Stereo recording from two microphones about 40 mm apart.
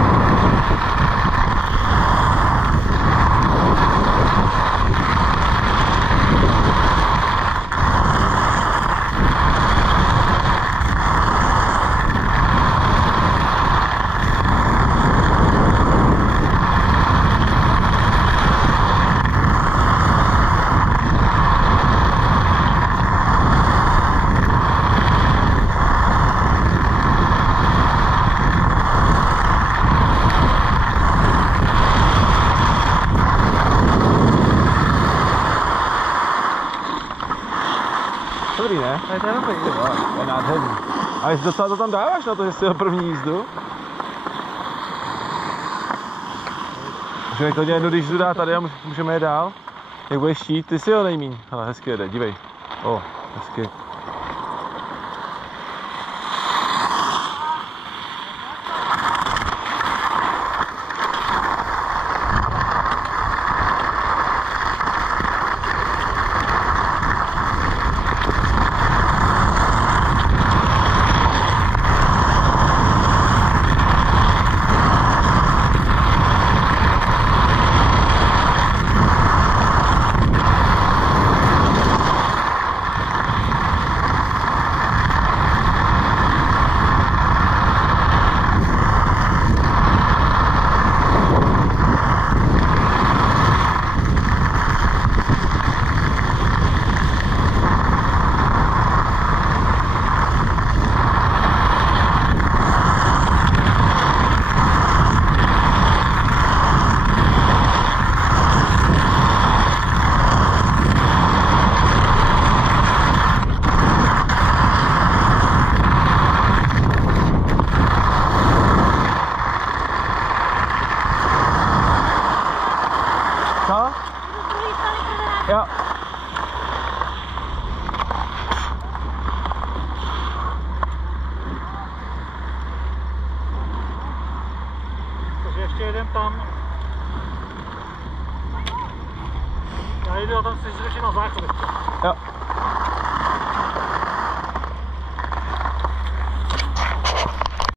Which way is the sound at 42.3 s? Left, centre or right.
Left.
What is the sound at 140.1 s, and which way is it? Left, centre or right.
Vehicle, left.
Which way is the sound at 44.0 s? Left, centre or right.
Centre.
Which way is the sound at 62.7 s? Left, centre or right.
Right.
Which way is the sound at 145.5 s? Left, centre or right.
Centre.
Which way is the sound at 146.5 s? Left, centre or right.
Left.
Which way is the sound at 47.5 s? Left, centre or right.
Left.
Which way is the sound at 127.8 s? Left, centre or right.
Left.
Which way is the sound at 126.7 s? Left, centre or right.
Left.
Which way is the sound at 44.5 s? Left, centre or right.
Centre.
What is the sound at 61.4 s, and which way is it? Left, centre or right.
Vehicle, right.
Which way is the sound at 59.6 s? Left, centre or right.
Left.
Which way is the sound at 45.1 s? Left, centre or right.
Right.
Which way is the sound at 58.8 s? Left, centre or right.
Right.